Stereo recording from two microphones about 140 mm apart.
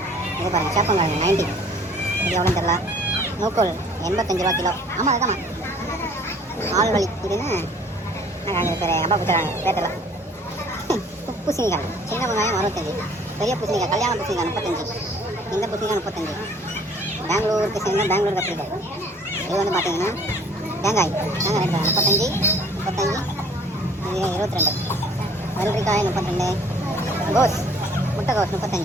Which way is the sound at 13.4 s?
25° right (ahead or behind).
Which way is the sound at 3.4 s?
25° right (ahead or behind).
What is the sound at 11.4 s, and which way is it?
A woman's voice, 20° left (ahead or behind).